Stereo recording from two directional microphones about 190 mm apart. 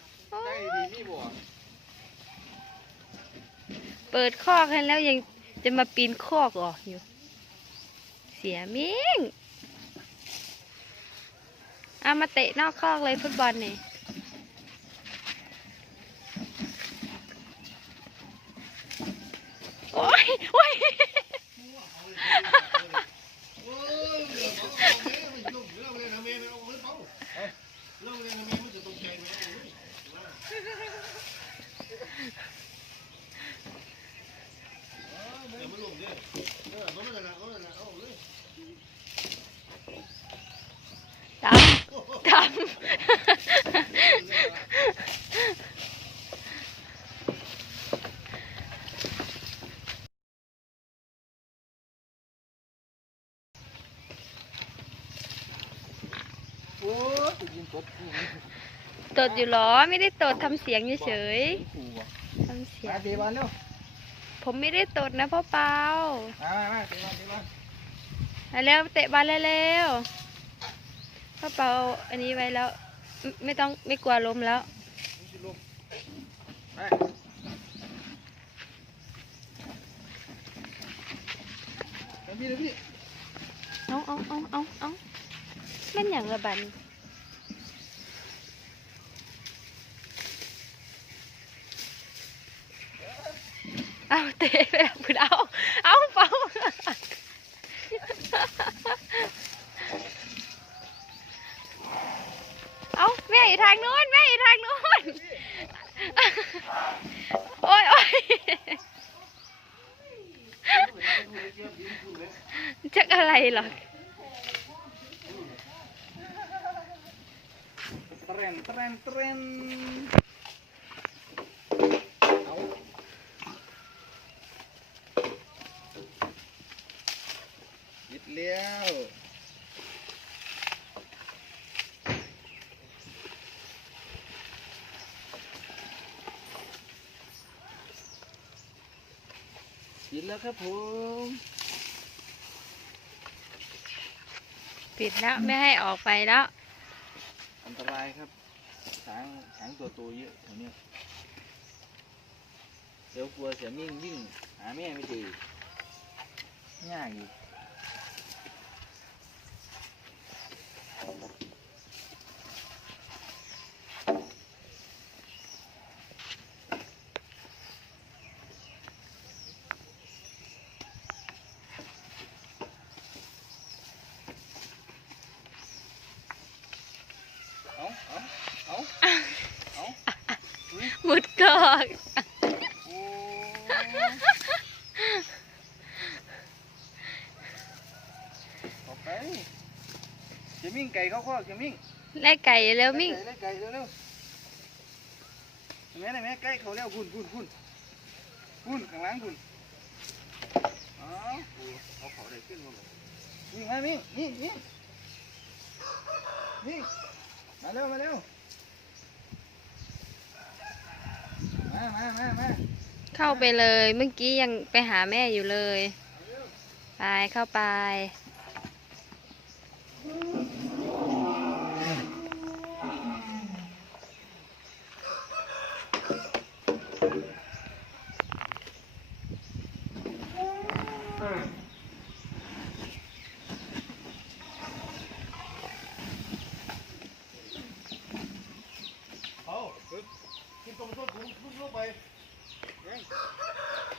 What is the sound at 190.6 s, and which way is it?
Speech, centre (ahead or behind).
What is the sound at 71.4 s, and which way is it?
Speech, centre (ahead or behind).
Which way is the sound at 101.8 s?
45° left (ahead or behind).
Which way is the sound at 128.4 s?
40° right (ahead or behind).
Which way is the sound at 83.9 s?
10° left (ahead or behind).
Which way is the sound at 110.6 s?
Centre (ahead or behind).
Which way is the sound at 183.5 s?
5° left (ahead or behind).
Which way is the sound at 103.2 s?
10° left (ahead or behind).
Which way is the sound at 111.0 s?
Centre (ahead or behind).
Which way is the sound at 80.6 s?
5° right (ahead or behind).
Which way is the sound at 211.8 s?
50° left (ahead or behind).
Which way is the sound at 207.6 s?
50° left (ahead or behind).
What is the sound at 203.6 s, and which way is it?
Speech, 20° left (ahead or behind).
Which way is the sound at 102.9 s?
10° left (ahead or behind).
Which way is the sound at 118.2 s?
30° right (ahead or behind).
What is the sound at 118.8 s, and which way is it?
Speech, 30° right (ahead or behind).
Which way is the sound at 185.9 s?
5° left (ahead or behind).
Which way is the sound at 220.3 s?
20° right (ahead or behind).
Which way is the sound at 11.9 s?
5° left (ahead or behind).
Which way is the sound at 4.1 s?
5° left (ahead or behind).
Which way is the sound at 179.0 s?
10° left (ahead or behind).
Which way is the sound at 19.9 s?
5° left (ahead or behind).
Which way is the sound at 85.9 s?
10° left (ahead or behind).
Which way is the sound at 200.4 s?
20° left (ahead or behind).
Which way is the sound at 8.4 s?
5° left (ahead or behind).